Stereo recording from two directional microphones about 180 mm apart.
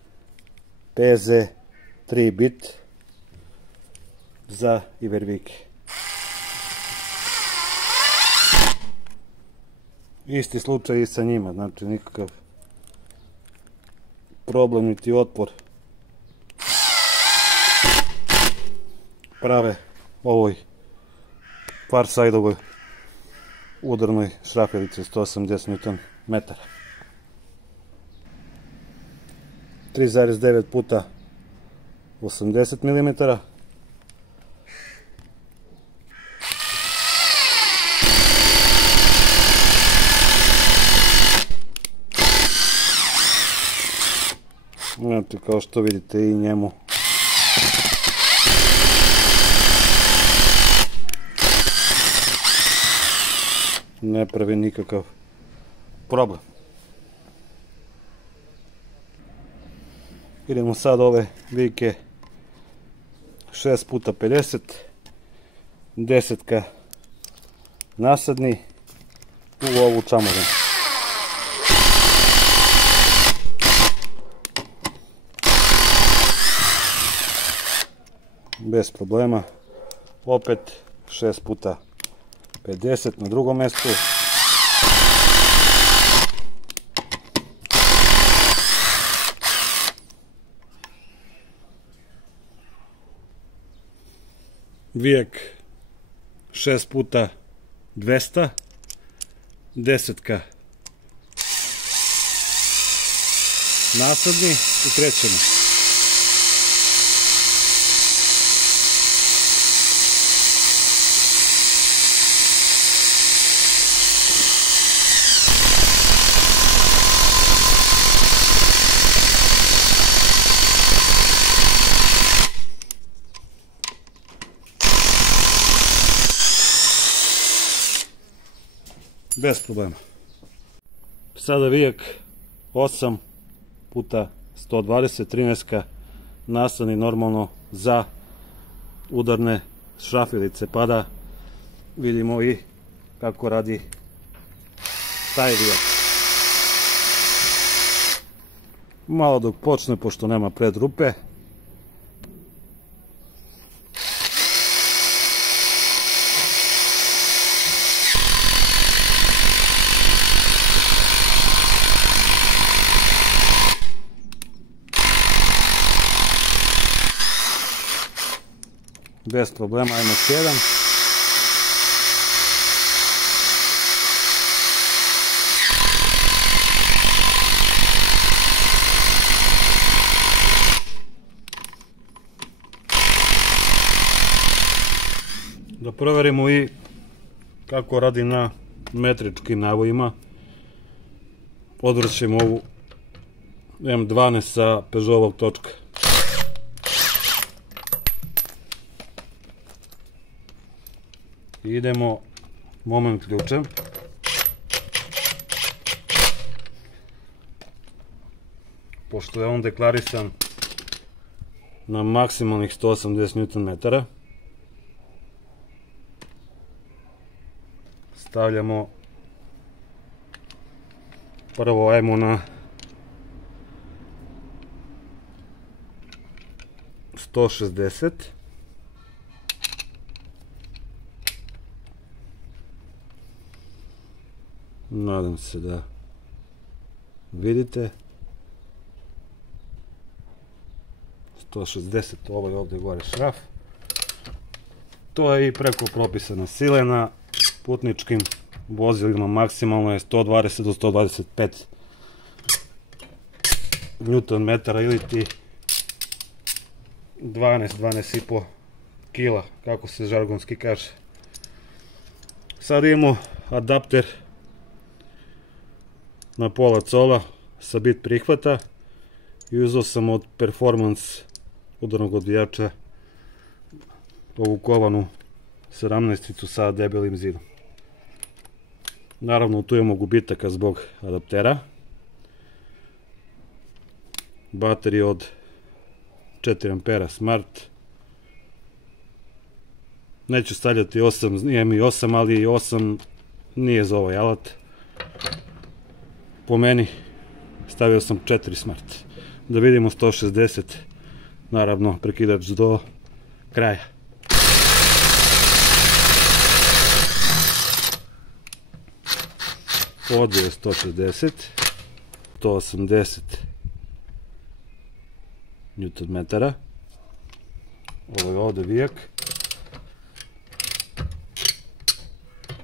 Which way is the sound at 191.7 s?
40° left (ahead or behind).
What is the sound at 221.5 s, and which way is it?
Speech, 50° left (ahead or behind).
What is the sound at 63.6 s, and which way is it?
Speech, 15° right (ahead or behind).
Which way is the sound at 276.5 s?
50° left (ahead or behind).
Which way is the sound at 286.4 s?
40° left (ahead or behind).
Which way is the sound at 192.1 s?
40° left (ahead or behind).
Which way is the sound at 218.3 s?
55° left (ahead or behind).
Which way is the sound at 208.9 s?
65° left (ahead or behind).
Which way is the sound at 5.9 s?
10° right (ahead or behind).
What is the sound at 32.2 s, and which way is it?
Speech, 25° right (ahead or behind).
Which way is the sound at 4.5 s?
40° right (ahead or behind).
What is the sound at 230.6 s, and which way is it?
Scissors, 55° left (ahead or behind).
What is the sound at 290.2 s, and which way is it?
Speech, 40° left (ahead or behind).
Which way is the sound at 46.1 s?
15° right (ahead or behind).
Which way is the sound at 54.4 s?
20° right (ahead or behind).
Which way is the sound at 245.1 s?
55° left (ahead or behind).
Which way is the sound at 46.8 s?
5° right (ahead or behind).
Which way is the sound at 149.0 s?
20° left (ahead or behind).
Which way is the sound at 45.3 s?
25° right (ahead or behind).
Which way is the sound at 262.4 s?
55° left (ahead or behind).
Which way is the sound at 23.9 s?
20° right (ahead or behind).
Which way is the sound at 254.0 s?
25° left (ahead or behind).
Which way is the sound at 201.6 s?
60° left (ahead or behind).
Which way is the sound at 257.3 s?
60° left (ahead or behind).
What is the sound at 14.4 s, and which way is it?
Speech, 35° right (ahead or behind).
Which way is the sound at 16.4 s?
10° right (ahead or behind).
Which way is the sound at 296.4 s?
35° left (ahead or behind).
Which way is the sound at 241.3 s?
30° left (ahead or behind).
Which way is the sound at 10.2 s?
35° right (ahead or behind).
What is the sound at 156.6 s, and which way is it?
Drill, 20° left (ahead or behind).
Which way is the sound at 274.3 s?
60° left (ahead or behind).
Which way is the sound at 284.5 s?
40° left (ahead or behind).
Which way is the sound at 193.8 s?
35° left (ahead or behind).